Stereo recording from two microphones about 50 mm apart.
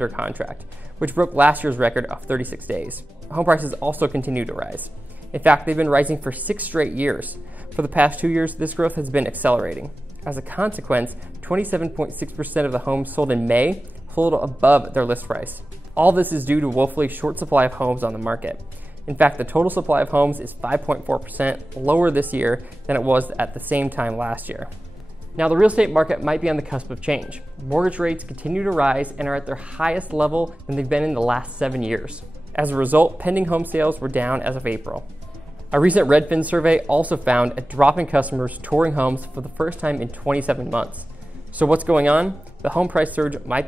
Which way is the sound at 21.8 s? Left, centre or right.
Centre.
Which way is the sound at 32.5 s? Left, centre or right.
Right.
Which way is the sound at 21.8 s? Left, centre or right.
Right.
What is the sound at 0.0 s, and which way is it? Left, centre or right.
Speech, right.